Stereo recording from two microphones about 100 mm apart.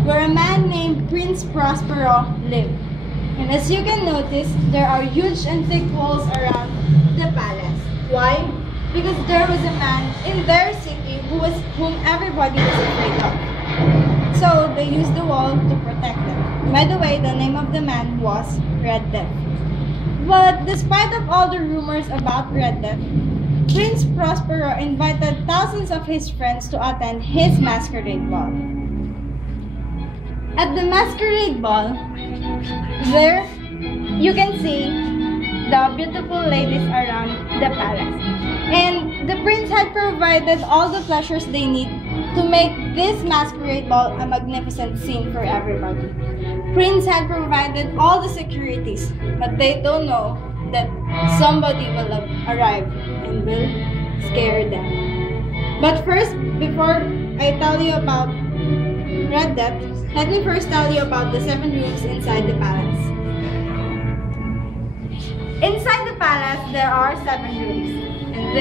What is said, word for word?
where a man named Prince Prospero lived. And as you can notice, there are huge and thick walls around the palace. Why? Because there was a man in their city who was whom everybody was afraid of. So they used the wall to protect them. By the way, the name of the man was Red Death. But despite of all the rumors about Red Death, Prince Prospero invited thousands of his friends to attend his masquerade ball. At the masquerade ball, there you can see the beautiful ladies around the palace. And the prince had provided all the pleasures they need to make this masquerade ball a magnificent scene for everybody. Prince had provided all the securities, but they don't know that somebody will arrive and will scare them. But first, before I tell you about Red Death, let me first tell you about the seven rooms inside the palace. Inside the palace, there are seven rooms. And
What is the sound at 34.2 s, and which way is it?
Speech, 10° left (ahead or behind).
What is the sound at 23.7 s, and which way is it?
A woman's voice, 65° right (ahead or behind).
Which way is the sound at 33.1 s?
55° right (ahead or behind).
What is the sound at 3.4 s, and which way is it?
A woman's voice, 50° right (ahead or behind).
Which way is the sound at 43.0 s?
50° right (ahead or behind).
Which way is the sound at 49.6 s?
70° right (ahead or behind).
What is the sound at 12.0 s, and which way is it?
A woman's voice, 70° right (ahead or behind).